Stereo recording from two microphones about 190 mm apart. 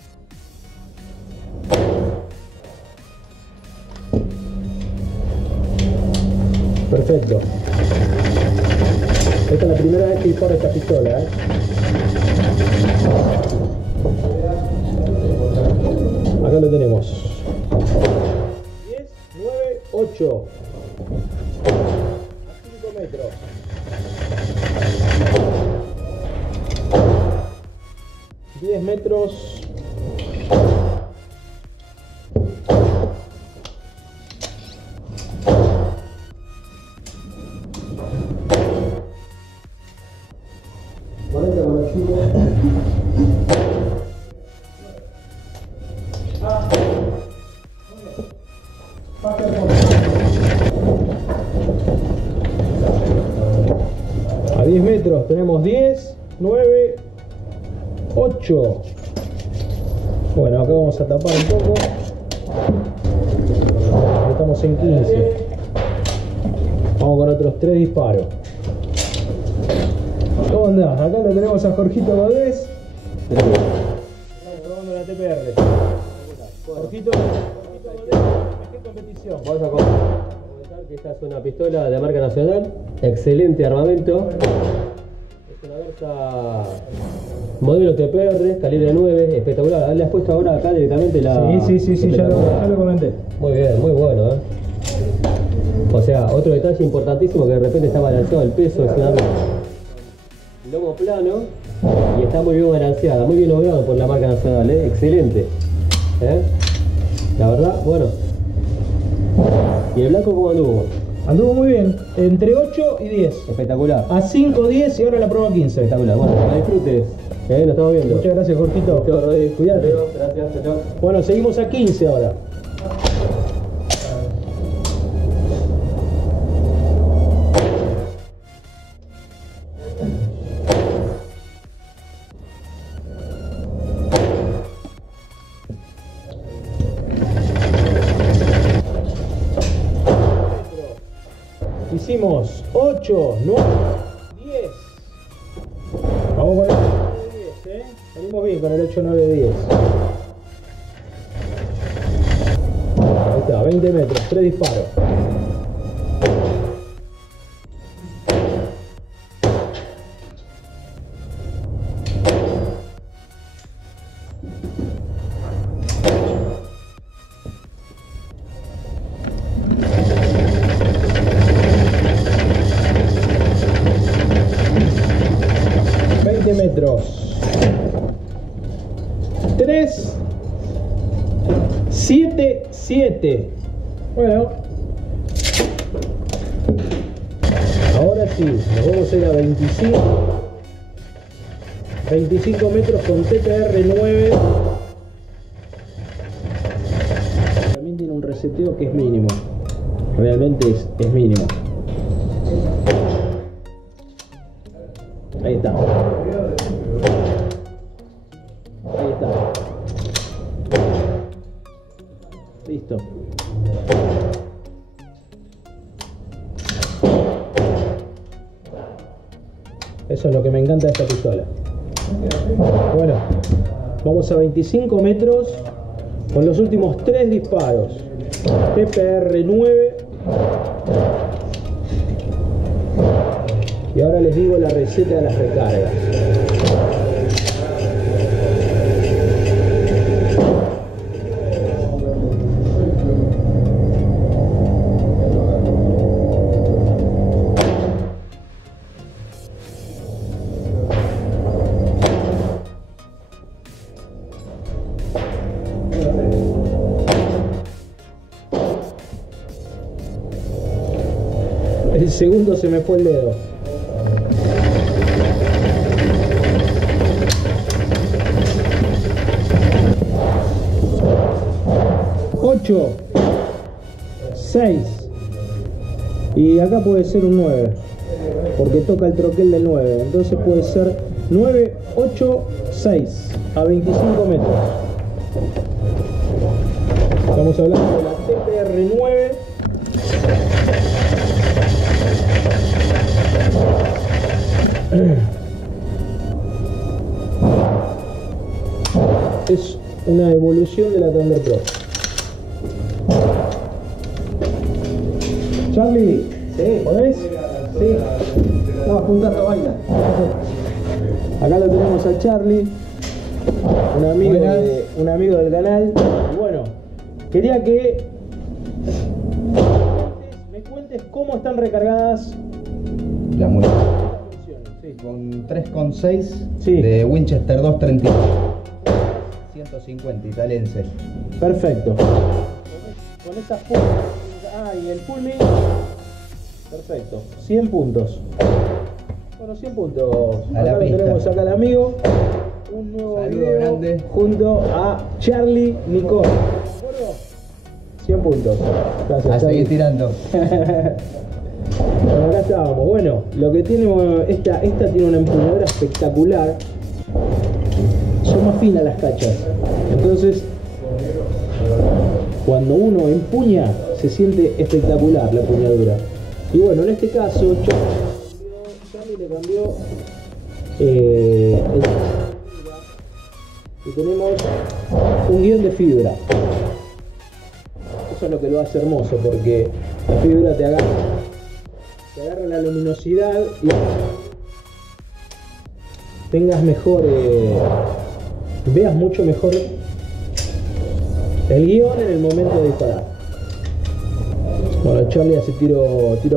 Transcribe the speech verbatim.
Perfecto. Esta es la primera vez que disparo esta pistola, ¿eh? Acá lo tenemos. diez, nueve, ocho. A cinco metros. diez metros. cuarenta con la cinco. Ah. A diez metros tenemos diez, nueve, ocho. Bueno, acá vamos a tapar un poco. Estamos en quince. Vamos con otros tres disparos. ¿Cómo andás? Acá lo tenemos a Jorgito Godés. Estamos probando la T P R. Jorgito, Jorgito Godés, ¿qué competición? Vamos a comentar que esta es una pistola de marca nacional. Excelente armamento. Es una Versa modelo T P R, calibre nueve, espectacular. ¿Le has puesto ahora acá directamente la...? Sí, sí, sí, sí, ya lo, ya lo comenté. Muy bien, muy bueno, ¿eh? O sea, otro detalle importantísimo que de repente está balanceado el peso, es una lomo plano y está muy bien balanceada, muy bien logrado por la marca nacional, ¿eh? Excelente, ¿eh? La verdad, bueno. ¿Y el blanco cómo anduvo? Anduvo muy bien, entre ocho y diez. Espectacular. A cinco, diez y ahora la prueba quince. Espectacular, bueno, que la disfrutes. ¿Eh? Nos estamos viendo. Muchas gracias, Jorgito. Cuídate. Gracias, chao. Bueno, seguimos a quince ahora. Hicimos ocho, nueve, diez. Vamos con el ocho, nueve, diez, ¿eh? Venimos bien con el ocho, nueve, diez. Ahí está, veinte metros, tres disparos. Metros. tres, siete, siete. Bueno. Ahora sí, nos vamos a ir a veinticinco. veinticinco metros con T P R nueve. También tiene un reseteo que es mínimo. Realmente es, es mínimo. Ahí está. Ahí está. Listo. Eso es lo que me encanta de esta pistola. Bueno, vamos a veinticinco metros con los últimos tres disparos. P P R nueve. Y ahora les digo la receta de las recargas. El segundo se me fue el dedo. ocho, seis y acá puede ser un nueve porque toca el troquel del nueve, entonces puede ser nueve, ocho, seis a veinticinco metros. Estamos hablando de la T P R nueve. Es una evolución de la Thunder Pro. Charlie, ¿sí? ¿Podés? Sí. Estaba apuntando vaina. Acá lo tenemos a Charlie, un amigo, de, un amigo del canal. Y bueno, quería que me cuentes cómo están recargadas las municiones. Sí. Con tres coma seis sí. De Winchester dos treinta y nueve, ciento cincuenta italiense. Perfecto. Con esa full. Ah, y el full mid. Perfecto. cien puntos. Bueno, cien puntos. A acá la pista. Tenemos acá al amigo. Un nuevo saludo video grande junto a Charlie Nicol. ¿De acuerdo? cien puntos. Gracias, a Charlie. Seguir tirando. Bueno, acá estábamos. Bueno, lo que tiene esta, esta tiene una empuñadura espectacular. Son más finas las cachas. Entonces, cuando uno empuña, se siente espectacular la empuñadura. Y bueno, en este caso, Charlie le cambió eh, el... y tenemos un guión de fibra. Eso es lo que lo hace hermoso, porque la fibra te agarra, te agarra la luminosidad y tengas mejor, eh, veas mucho mejor el guión en el momento de disparar. Bueno, Charlie hace tiro, tiro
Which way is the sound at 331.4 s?
20° left (ahead or behind).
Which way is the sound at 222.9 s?
Centre (ahead or behind).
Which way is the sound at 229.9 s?
25° left (ahead or behind).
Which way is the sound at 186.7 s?
Centre (ahead or behind).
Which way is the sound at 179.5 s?
5° right (ahead or behind).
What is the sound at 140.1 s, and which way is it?
Music, 25° left (ahead or behind).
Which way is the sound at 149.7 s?
25° left (ahead or behind).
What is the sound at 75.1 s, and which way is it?
Speech, centre (ahead or behind).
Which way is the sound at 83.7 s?
25° left (ahead or behind).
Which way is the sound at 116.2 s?
25° left (ahead or behind).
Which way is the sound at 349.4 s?
5° right (ahead or behind).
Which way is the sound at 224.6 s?
25° left (ahead or behind).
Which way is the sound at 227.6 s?
Centre (ahead or behind).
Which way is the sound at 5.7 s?
Centre (ahead or behind).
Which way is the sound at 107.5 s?
Centre (ahead or behind).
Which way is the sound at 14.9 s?
Centre (ahead or behind).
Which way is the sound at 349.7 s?
Centre (ahead or behind).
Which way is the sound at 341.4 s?
20° left (ahead or behind).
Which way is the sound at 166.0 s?
25° left (ahead or behind).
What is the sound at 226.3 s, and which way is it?
Speech, 5° right (ahead or behind).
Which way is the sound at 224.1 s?
25° left (ahead or behind).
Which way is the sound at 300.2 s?
Centre (ahead or behind).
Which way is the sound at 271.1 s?
25° left (ahead or behind).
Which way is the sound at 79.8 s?
25° left (ahead or behind).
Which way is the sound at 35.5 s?
25° left (ahead or behind).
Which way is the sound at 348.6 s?
25° left (ahead or behind).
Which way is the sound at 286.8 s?
Centre (ahead or behind).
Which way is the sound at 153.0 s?
30° left (ahead or behind).